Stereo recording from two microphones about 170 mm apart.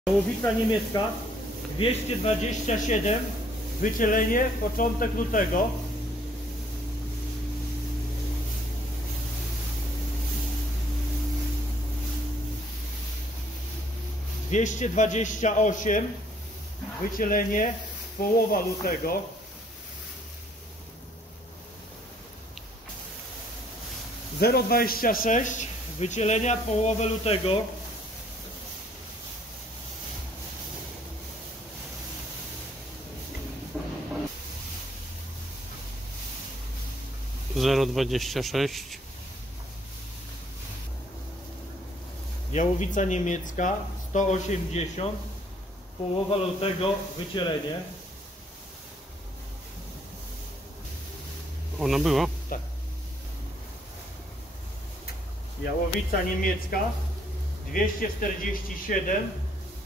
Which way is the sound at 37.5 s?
Centre (ahead or behind).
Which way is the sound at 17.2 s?
55° left (ahead or behind).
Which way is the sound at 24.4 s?
65° left (ahead or behind).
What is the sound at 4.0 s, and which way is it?
Speech, 55° left (ahead or behind).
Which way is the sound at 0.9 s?
25° left (ahead or behind).